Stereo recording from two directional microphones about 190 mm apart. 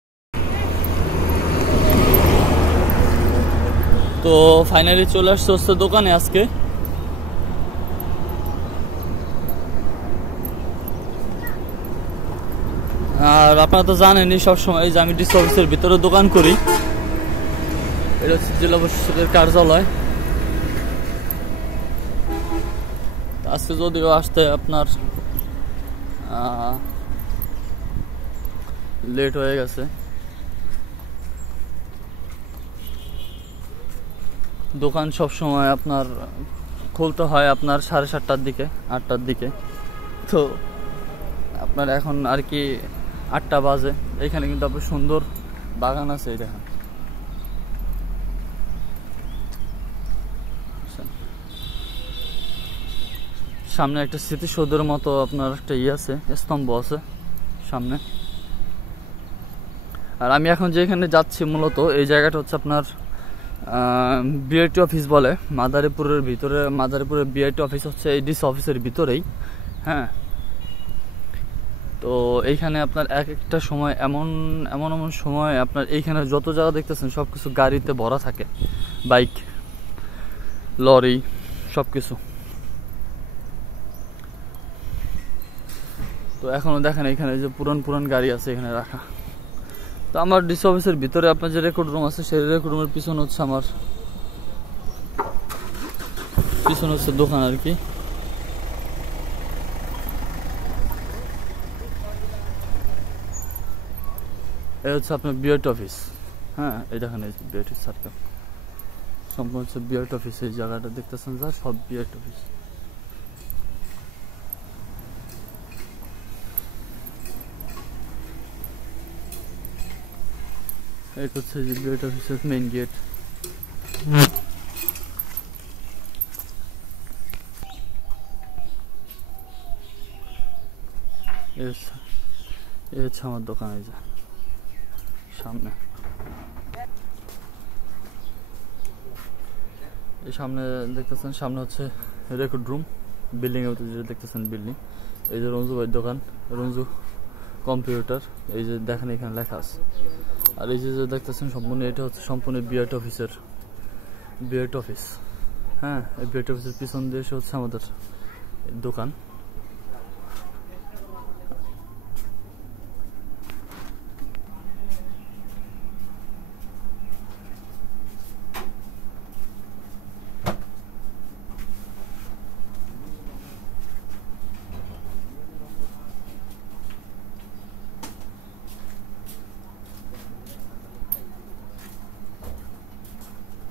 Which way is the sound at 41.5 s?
20° right (ahead or behind).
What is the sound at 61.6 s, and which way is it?
Speech, 15° right (ahead or behind).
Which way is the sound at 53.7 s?
5° right (ahead or behind).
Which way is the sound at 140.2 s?
5° right (ahead or behind).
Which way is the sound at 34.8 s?
5° right (ahead or behind).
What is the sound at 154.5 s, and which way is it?
Speech, 10° right (ahead or behind).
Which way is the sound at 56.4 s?
5° right (ahead or behind).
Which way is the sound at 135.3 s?
10° right (ahead or behind).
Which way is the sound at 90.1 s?
Centre (ahead or behind).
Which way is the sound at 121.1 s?
5° right (ahead or behind).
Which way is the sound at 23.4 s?
35° right (ahead or behind).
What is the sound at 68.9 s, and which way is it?
A man's voice, 15° right (ahead or behind).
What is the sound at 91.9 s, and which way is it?
Speech, 20° right (ahead or behind).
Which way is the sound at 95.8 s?
20° right (ahead or behind).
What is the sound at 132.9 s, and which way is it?
Speech, 10° right (ahead or behind).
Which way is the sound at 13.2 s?
45° right (ahead or behind).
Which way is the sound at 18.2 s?
55° right (ahead or behind).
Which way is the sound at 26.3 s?
25° right (ahead or behind).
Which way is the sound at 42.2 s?
5° right (ahead or behind).